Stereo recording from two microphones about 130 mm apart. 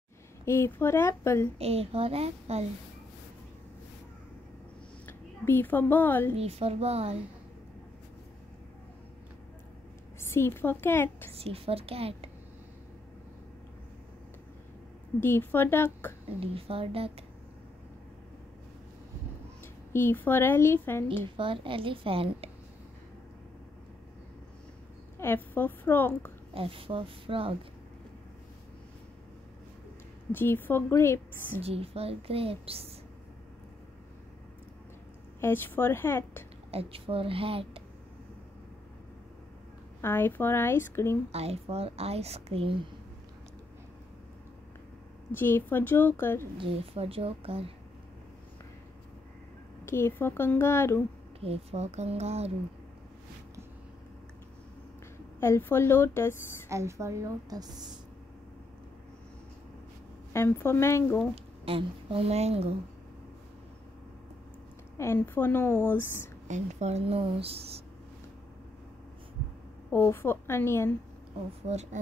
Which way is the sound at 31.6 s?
50° right (ahead or behind).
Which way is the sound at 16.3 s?
45° right (ahead or behind).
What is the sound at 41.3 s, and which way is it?
A woman's voice, 50° right (ahead or behind).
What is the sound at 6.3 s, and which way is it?
A woman's voice, 50° right (ahead or behind).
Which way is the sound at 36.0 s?
20° left (ahead or behind).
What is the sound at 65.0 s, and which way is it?
A woman's voice, 15° left (ahead or behind).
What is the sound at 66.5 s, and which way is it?
Speech, 65° right (ahead or behind).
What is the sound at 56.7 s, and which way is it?
A woman's voice, 20° right (ahead or behind).